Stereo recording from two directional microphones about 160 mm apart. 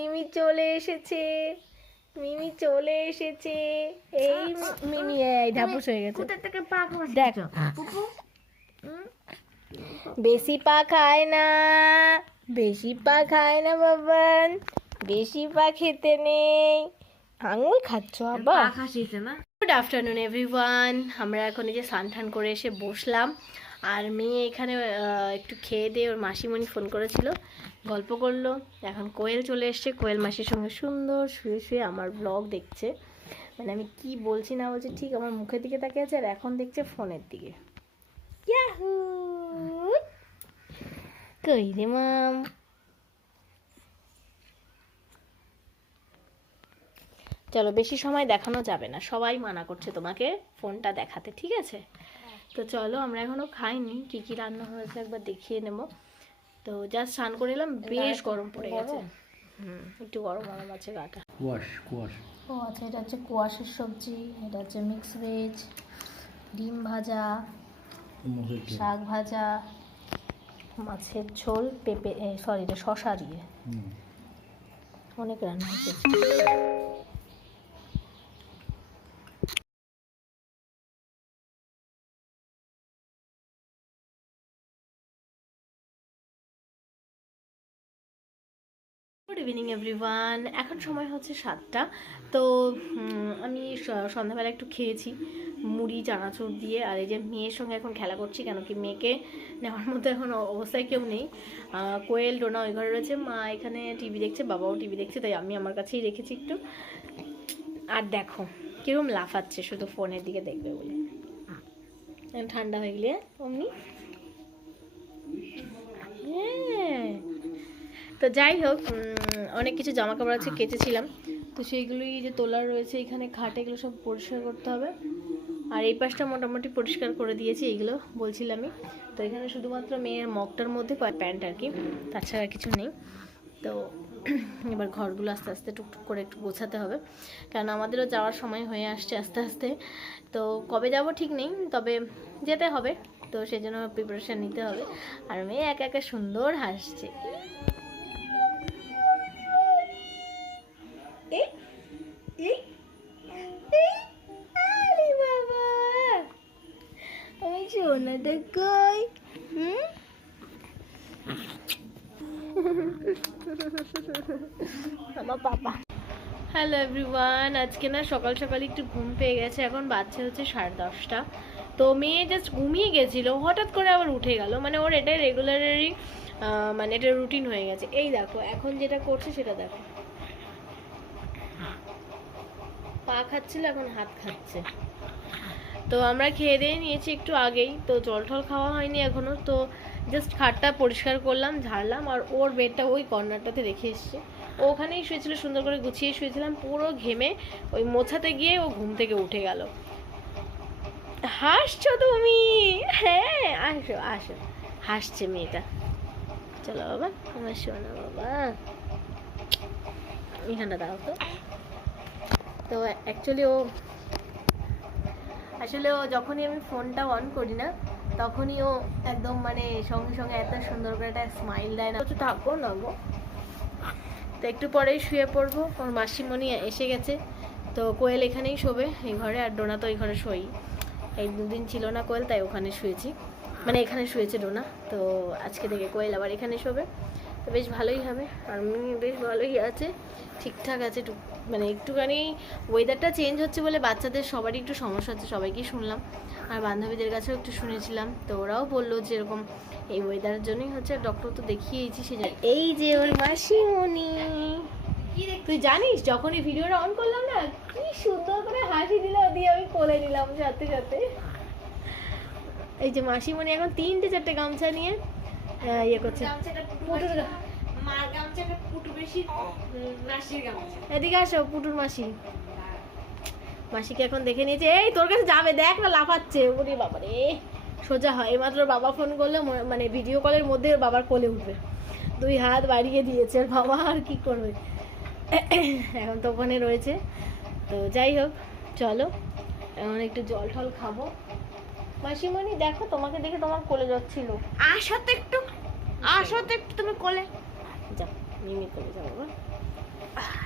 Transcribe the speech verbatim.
মিমি চলে এসেছে, মিমি চলে এসেছে। এই মিমি এই ঢাপুস হয়ে গেছে। কোথা থেকে পা খাওয়াছিস? দেখ পুপু বেশি পা খায় না, বেশি পা খায় না বাবান, বেশি পা খেতে নেই। আঙুল খাচ্ছ আবার? Good afternoon everyone. আমরা এখন এই যে স্নান টান করে এসে বসলাম, আর মেয়ে এখানে একটু খেয়ে দিয়ে ওর মাসিমণি ফোন করেছিল, গল্প করলো। এখন কোয়েল চলে এসছে, কোয়েল মাসির সঙ্গে সুন্দর শুয়ে শুয়ে আমার ব্লগ দেখছে। মানে আমি কি বলছি না বলছি ঠিক আমার মুখের দিকে তাকিয়ে আছে, আর এখন দেখছে ফোনের দিকে। ইয়াহু কই রে মাম, চলো বেশি সময় দেখানো যাবে না, সবাই মানা করছে তোমাকে ফোনটা দেখাতে, ঠিক আছে? তো চলো, আমরা এখনো খাইনি, কি কি রান্না হয়েছে একবার দেখিয়ে নেব। তো জাস্ট স্নান করে এলাম, বেশ গরম পড়ে গেছে। হুম একটু গরম গরম আছে গাটা। কুয়াশ কুয়াশ ও আচ্ছা, এটা হচ্ছে কুয়াশের সবজি, এটা হচ্ছে মিক্স ভেজ, ডিম ভাজা, শাক ভাজা, মাছের ঝোল, পেঁপে সরি এটা শশা দিয়ে, অনেক রান্না হয়েছে। Good evening everyone. এখন সময় হচ্ছে সাতটা। তো আমি সন্ধ্যাবেলা একটু খেয়েছি মুড়ি চানাচুর দিয়ে, আর এই যে মেয়ের সঙ্গে এখন খেলা করছি, কেন কি মেয়েকে নেওয়ার মতো এখন অবস্থায় কেউ নেই। কোয়েল ডোনা ওই ঘরে রয়েছে, মা এখানে টিভি দেখছে, বাবাও টিভি দেখছে, তাই আমি আমার কাছেই রেখেছি একটু। আর দেখো কিরকম লাফাচ্ছে শুধু ফোনের দিকে দেখবে বলে। ঠান্ডা হয়ে গেলে অমনি। হ্যাঁ তো যাই হোক, অনেক কিছু জামা কাপড় আছে কেচেছিলাম, তো সেইগুলোই যে তোলার রয়েছে এখানে খাটে, এগুলো সব পরিষ্কার করতে হবে। আর এই পাশটা মোটামুটি পরিষ্কার করে দিয়েছি, এইগুলো বলছিলামই। তো এখানে শুধুমাত্র মেয়ের মগটার মধ্যে প্যান্ট আর কি, তাছাড়া কিছু নেই। তো এবার ঘরগুলো আস্তে আস্তে টুকটুক করে একটু গোছাতে হবে, কারণ আমাদেরও যাওয়ার সময় হয়ে আসছে আস্তে আস্তে। তো কবে যাব ঠিক নেই, তবে যেতে হবে, তো সেই জন্য প্রিপারেশান নিতে হবে। আর মেয়ে একা একা সুন্দর হাসছে। আরে বাবা, আমার সোনাটা কই? হুম আমার বাবা। হ্যালো এভরিওয়ান, আজকে না সকাল সকাল একটু ঘুম পেয়ে গেছে। এখন বাচ্চা হচ্ছে সাড়ে দশটা। তো মেয়ে জাস্ট ঘুমিয়ে গেছিলো, হঠাৎ করে আবার উঠে গেল। মানে ওর এটাই রেগুলারই মানে এটা রুটিন হয়ে গেছে। এই দেখো এখন যেটা করছে সেটা দেখো, পা খাচ্ছিল এখন হাত খাচ্ছে। তো আমরা খেয়ে দিয়ে নিয়েছি একটু আগেই, তো জল টল খাওয়া হয়নি এখনো। তো জাস্ট খাটটা পরিষ্কার করলাম, ঝাড়লাম, আর ওর বেডটা ওই কর্নারটাতে রেখে এসছে। ও ওখানেই শুয়েছিল, সুন্দর করে গুছিয়ে শুয়েছিলাম। পুরো ঘেমে ওই মোছাতে গিয়ে ও ঘুম থেকে উঠে গেল। হাসছো তুমি? হ্যাঁ আসো আসো, হাসছে মেয়েটা। চলো বাবা, আমার শোনা বাবা, এখানটা দাও তো। তো অ্যাকচুয়ালি ও আসলে ও যখনই আমি ফোনটা অন করি না তখনই ও একদম মানে সঙ্গে সঙ্গে এত সুন্দর করে একটা স্মাইল দেয় না। তো থাকবো না গো। তো একটু পরেই শুয়ে পড়বো। ওর মাসিমণি এসে গেছে। তো কোয়েল এখানেই শোবে এই ঘরে, আর ডোনা তো এই ঘরে শোই। এই দুদিন ছিল না কোয়েল, তাই ওখানে শুয়েছি, মানে এখানে শুয়েছে ডোনা। তো আজকে থেকে কোয়েল আবার এখানে শোবে। তো বেশ ভালোই হবে, আর বেশ ভালোই আছে, ঠিকঠাক আছে। মানে একটুখানি ওয়েদারটা চেঞ্জ হচ্ছে বলে বাচ্চাদের সবারই একটু সমস্যা হচ্ছে, সবাইকেই শুনলাম। আর বান্ধবীদের কাছেও একটু শুনেছিলাম, তো ওরাও বললো যে এরকম এই ওয়েদারের জন্যই হচ্ছে। ডক্টর তো দেখিয়েছি, সে যায়। এই যে ওর মাসিমণি, তুই জানিস যখনই ভিডিওটা অন করলাম না কি সুন্দর করে হাসি দিল, দিয়ে আমি কোলে নিলাম সাথে সাথে। এই যে মাসিমণি এখন তিনটে চারটে গামছা নিয়ে ইয়ে করছে। এদিকে আসো পুটুর মাসি। মাসিকে এখন দেখে নিয়েছে। এই তোর কাছে যাবে, দেখ না লাফাচ্ছে। ওরে বাবা রে, সোজা হয় এইমাত্র বাবা ফোন করলে, মানে ভিডিও কলের মধ্যে বাবার কোলে উঠবে। দুই হাত বাড়িয়ে দিয়েছে বাবা, আর কি করবে। এখন তো ওখানে রয়েছে। তো যাই হোক, চলো এখন একটু জল টল খাবো। মাসিমণি দেখো, তোমাকে দেখে তোমার কোলে যাচ্ছিল। আসো তো একটু, আসো তো একটু তুমি কোলে যাও, মিমি কোলে যাও।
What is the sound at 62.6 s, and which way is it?
A woman's voice, 30° left (ahead or behind).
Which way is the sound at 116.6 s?
15° right (ahead or behind).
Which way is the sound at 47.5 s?
25° left (ahead or behind).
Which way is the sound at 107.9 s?
10° right (ahead or behind).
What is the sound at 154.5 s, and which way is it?
Dog, 50° left (ahead or behind).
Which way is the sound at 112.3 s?
45° right (ahead or behind).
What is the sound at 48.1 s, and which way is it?
Speech, centre (ahead or behind).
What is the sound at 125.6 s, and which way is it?
A woman's voice, 10° right (ahead or behind).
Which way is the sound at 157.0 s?
30° left (ahead or behind).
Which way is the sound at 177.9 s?
45° right (ahead or behind).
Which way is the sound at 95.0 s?
15° right (ahead or behind).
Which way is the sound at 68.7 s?
25° left (ahead or behind).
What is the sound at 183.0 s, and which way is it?
A woman's voice, 55° right (ahead or behind).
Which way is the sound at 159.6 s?
25° left (ahead or behind).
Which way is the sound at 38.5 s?
50° left (ahead or behind).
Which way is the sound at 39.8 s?
45° left (ahead or behind).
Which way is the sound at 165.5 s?
10° right (ahead or behind).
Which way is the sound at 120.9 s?
15° right (ahead or behind).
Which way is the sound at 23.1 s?
Centre (ahead or behind).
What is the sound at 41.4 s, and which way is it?
Speech, 50° left (ahead or behind).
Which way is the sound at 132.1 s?
Centre (ahead or behind).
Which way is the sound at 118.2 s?
5° right (ahead or behind).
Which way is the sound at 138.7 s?
5° right (ahead or behind).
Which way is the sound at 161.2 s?
10° right (ahead or behind).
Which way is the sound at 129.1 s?
5° right (ahead or behind).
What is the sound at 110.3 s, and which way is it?
A woman's voice, 30° right (ahead or behind).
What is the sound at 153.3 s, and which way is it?
Music, 50° left (ahead or behind).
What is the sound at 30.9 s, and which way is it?
Speech, 25° right (ahead or behind).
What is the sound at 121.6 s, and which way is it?
A woman's voice, 35° right (ahead or behind).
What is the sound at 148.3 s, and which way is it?
Music, 40° left (ahead or behind).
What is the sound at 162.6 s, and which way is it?
Speech, 10° right (ahead or behind).